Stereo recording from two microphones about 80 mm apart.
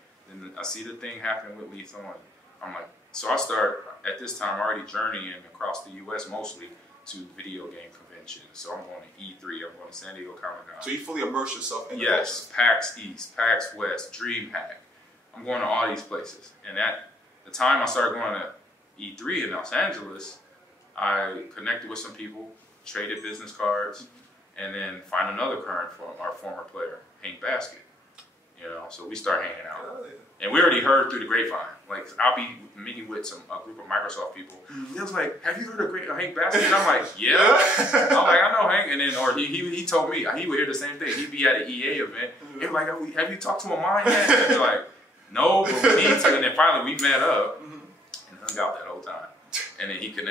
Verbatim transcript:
Then I see the thing happen with Lethal, and I'm like, so I start, at this time, already journeying across the U S mostly to video game conventions. So I'm going to E three, I'm going to San Diego Comic-Con. So you fully immerse yourself in the Yes, PAX East, PAX West, DreamHack. I'm going to all these places. And at the time I started going to E three in Los Angeles, I connected with some people, traded business cards, and then find another current from our former player, Hank Basket. You know, so we start hanging out. Oh, yeah. And we already heard through the grapevine. Like, I'll be meeting with some a group of Microsoft people. Mm-hmm. They was like, have you heard of great, uh, Hank Basket? And I'm like, yeah. I'm like, I know Hank. And then, or he, he, he told me, he would hear the same thing. He'd be at an E A event. Mm-hmm. And like, have you talked to him mine yet? And they're like, no, but we need to. And then finally we met up and hung out that whole time. And then he connected.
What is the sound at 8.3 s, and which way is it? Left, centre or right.
Speech, centre.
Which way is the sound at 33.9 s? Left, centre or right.
Centre.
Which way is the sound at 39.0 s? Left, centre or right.
Centre.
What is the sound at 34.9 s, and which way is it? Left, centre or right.
A man's voice, centre.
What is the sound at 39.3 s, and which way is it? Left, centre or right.
A man's voice, centre.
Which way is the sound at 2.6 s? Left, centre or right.
Centre.